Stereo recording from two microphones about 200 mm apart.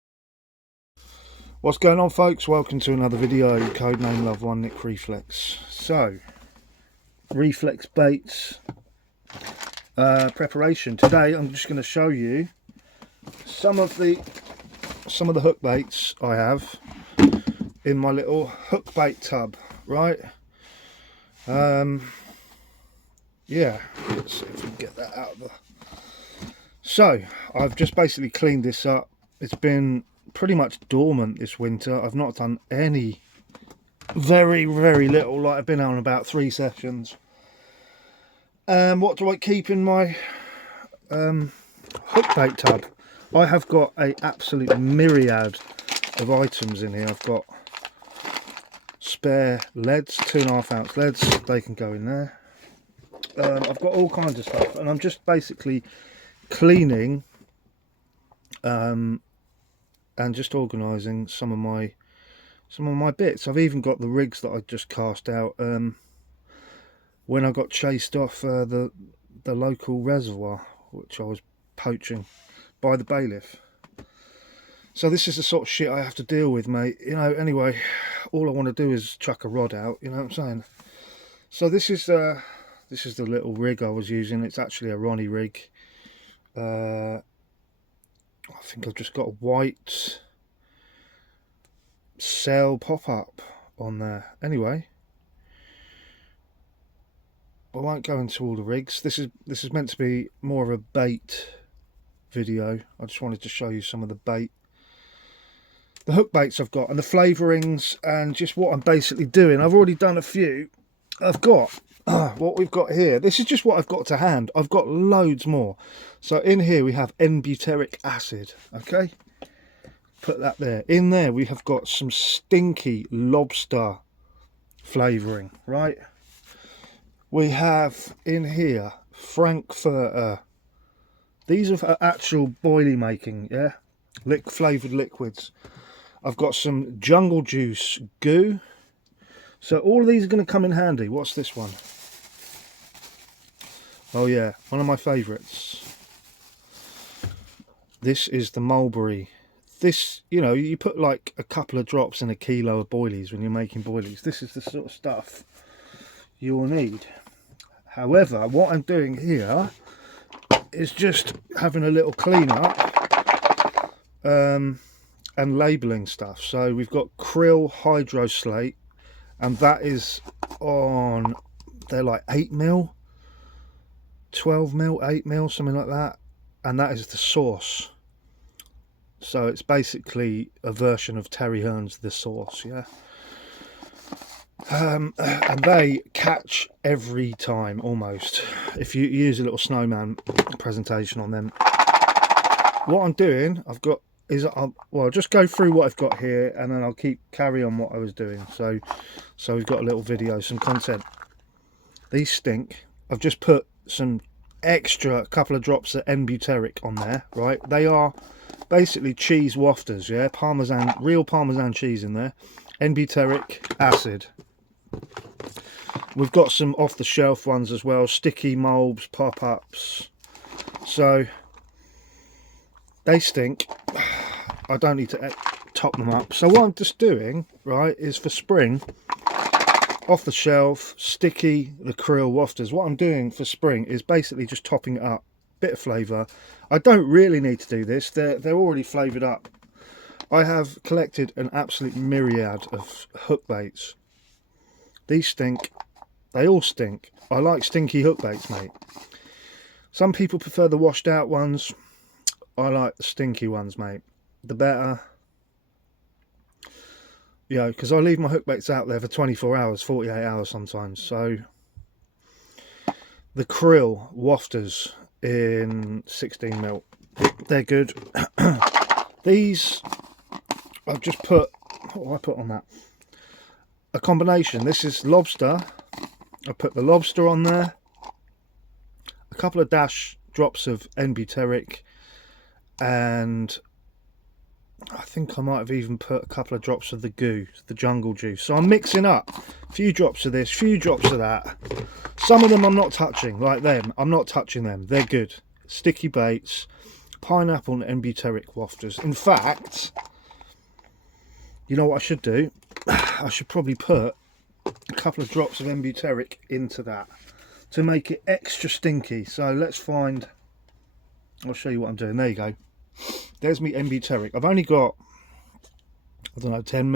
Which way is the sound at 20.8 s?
40° right (ahead or behind).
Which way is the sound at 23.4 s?
40° right (ahead or behind).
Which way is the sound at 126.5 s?
40° right (ahead or behind).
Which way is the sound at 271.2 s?
35° right (ahead or behind).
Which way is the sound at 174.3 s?
45° right (ahead or behind).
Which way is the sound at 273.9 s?
45° right (ahead or behind).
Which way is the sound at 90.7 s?
45° right (ahead or behind).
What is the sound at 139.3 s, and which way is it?
Speech, 60° right (ahead or behind).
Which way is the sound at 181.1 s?
45° right (ahead or behind).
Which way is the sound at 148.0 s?
35° right (ahead or behind).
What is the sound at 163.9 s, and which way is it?
Chop, 40° right (ahead or behind).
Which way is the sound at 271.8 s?
40° right (ahead or behind).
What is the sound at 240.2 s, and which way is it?
Speech, 40° right (ahead or behind).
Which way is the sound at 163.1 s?
25° right (ahead or behind).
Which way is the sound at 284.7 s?
40° right (ahead or behind).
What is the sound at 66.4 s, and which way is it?
Snort, 45° right (ahead or behind).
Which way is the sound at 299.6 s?
35° right (ahead or behind).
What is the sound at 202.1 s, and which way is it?
Speech, 45° right (ahead or behind).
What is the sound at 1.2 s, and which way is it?
Speech, 30° right (ahead or behind).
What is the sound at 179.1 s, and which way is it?
Speech, 40° right (ahead or behind).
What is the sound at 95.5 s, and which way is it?
Sniff, 45° right (ahead or behind).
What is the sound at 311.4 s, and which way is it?
Speech, 60° right (ahead or behind).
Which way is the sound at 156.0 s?
60° right (ahead or behind).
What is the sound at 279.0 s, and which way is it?
Speech, 40° right (ahead or behind).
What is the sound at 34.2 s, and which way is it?
Speech, 30° right (ahead or behind).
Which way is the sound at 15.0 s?
35° right (ahead or behind).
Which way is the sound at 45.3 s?
60° right (ahead or behind).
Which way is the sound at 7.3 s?
55° right (ahead or behind).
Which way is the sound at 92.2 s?
45° right (ahead or behind).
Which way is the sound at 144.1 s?
45° right (ahead or behind).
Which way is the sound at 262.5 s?
45° right (ahead or behind).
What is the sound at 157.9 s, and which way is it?
Speech, 60° right (ahead or behind).